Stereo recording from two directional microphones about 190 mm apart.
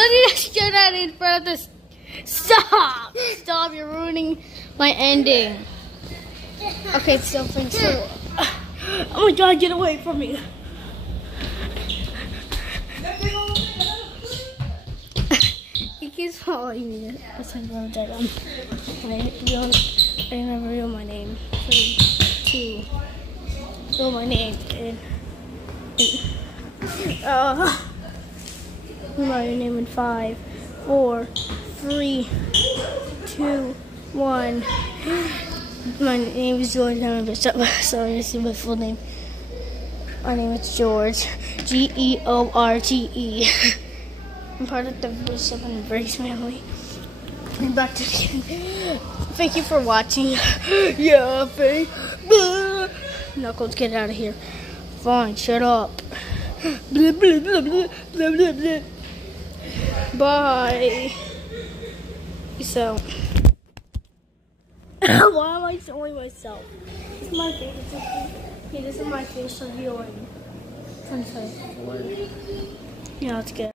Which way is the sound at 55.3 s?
Centre (ahead or behind).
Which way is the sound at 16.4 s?
10° right (ahead or behind).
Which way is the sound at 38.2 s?
5° left (ahead or behind).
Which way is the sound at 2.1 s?
Centre (ahead or behind).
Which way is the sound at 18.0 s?
25° left (ahead or behind).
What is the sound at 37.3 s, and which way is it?
A woman's voice, 10° right (ahead or behind).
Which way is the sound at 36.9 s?
15° left (ahead or behind).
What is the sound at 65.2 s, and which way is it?
Speech, 40° left (ahead or behind).